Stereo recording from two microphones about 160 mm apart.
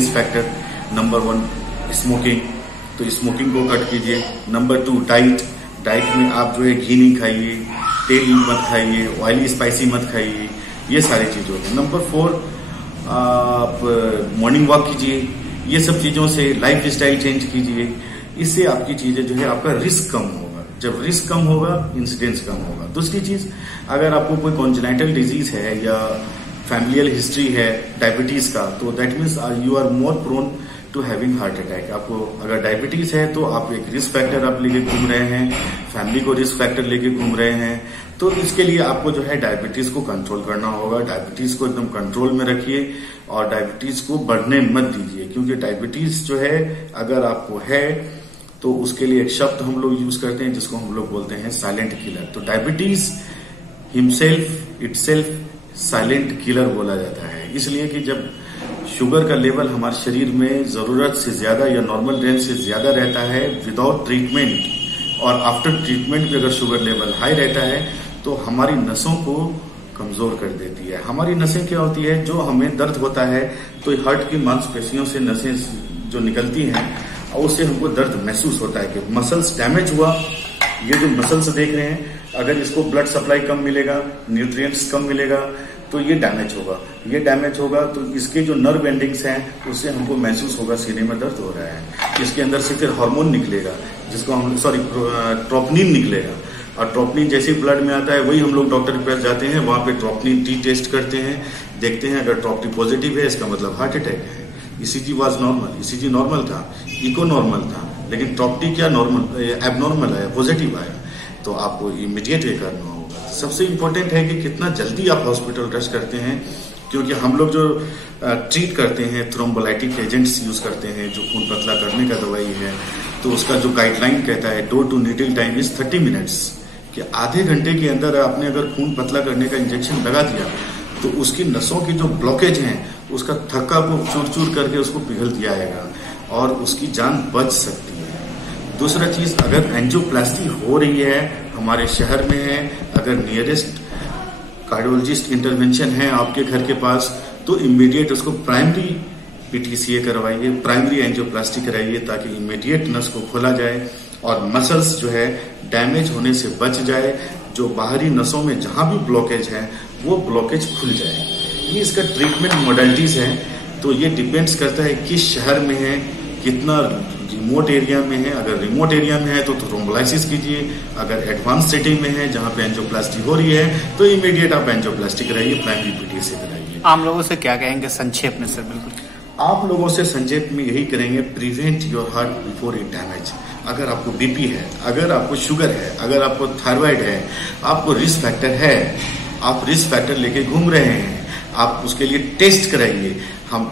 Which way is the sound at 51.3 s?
20° left (ahead or behind).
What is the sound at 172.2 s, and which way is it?
A man's voice, centre (ahead or behind).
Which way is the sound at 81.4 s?
Centre (ahead or behind).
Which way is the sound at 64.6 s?
Centre (ahead or behind).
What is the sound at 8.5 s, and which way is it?
A man's voice, centre (ahead or behind).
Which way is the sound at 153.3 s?
Centre (ahead or behind).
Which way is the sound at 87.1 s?
5° right (ahead or behind).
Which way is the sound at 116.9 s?
Centre (ahead or behind).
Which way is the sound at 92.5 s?
Centre (ahead or behind).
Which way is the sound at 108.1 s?
Centre (ahead or behind).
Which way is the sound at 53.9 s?
Centre (ahead or behind).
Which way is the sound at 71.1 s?
Centre (ahead or behind).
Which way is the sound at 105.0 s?
Centre (ahead or behind).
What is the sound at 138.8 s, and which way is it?
A man's voice, centre (ahead or behind).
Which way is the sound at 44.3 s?
5° left (ahead or behind).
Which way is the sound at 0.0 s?
Centre (ahead or behind).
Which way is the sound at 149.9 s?
Centre (ahead or behind).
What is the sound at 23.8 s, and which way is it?
A man's voice, centre (ahead or behind).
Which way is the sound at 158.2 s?
Centre (ahead or behind).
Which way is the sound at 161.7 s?
Centre (ahead or behind).